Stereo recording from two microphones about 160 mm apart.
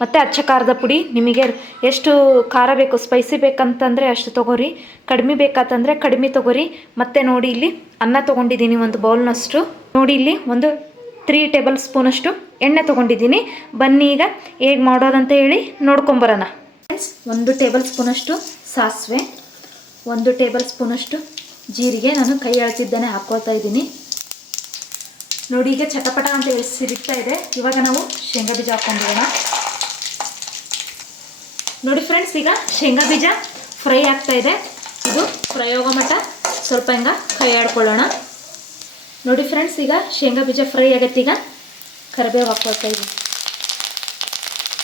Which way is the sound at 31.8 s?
30° left (ahead or behind).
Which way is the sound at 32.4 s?
45° left (ahead or behind).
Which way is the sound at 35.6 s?
30° left (ahead or behind).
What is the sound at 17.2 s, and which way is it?
A woman's voice, 25° left (ahead or behind).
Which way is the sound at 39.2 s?
30° left (ahead or behind).